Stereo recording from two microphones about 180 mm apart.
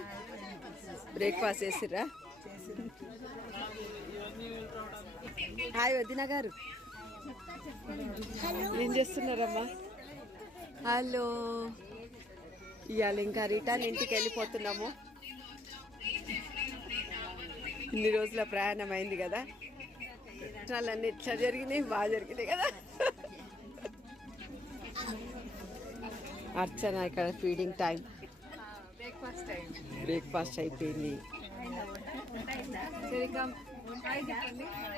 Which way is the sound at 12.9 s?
15° right (ahead or behind).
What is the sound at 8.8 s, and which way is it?
A woman's voice, 35° right (ahead or behind).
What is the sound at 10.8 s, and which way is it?
Speech, 15° right (ahead or behind).